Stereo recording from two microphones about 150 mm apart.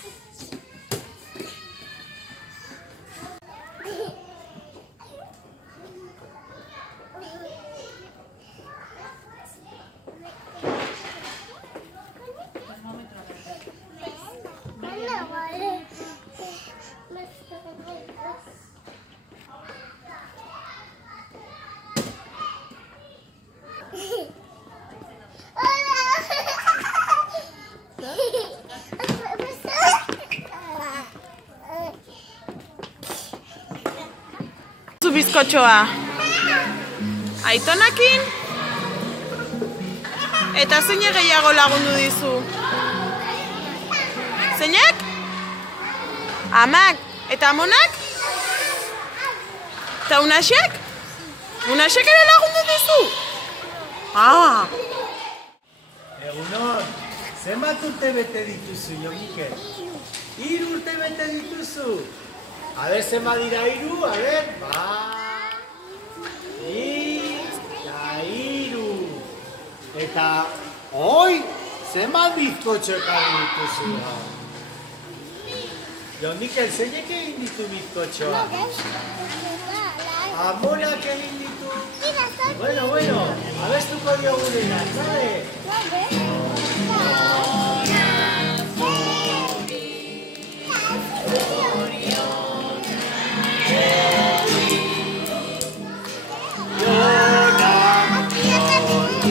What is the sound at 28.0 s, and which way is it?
Baby laughter, centre (ahead or behind).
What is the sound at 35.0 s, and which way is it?
Children playing, 5° right (ahead or behind).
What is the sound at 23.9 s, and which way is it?
Babbling, 15° right (ahead or behind).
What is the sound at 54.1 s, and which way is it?
Speech, centre (ahead or behind).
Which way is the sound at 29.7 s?
15° right (ahead or behind).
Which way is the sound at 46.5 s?
Centre (ahead or behind).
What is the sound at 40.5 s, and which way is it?
Speech, centre (ahead or behind).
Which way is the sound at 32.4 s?
Centre (ahead or behind).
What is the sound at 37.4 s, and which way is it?
Speech, centre (ahead or behind).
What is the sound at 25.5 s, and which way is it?
Giggle, centre (ahead or behind).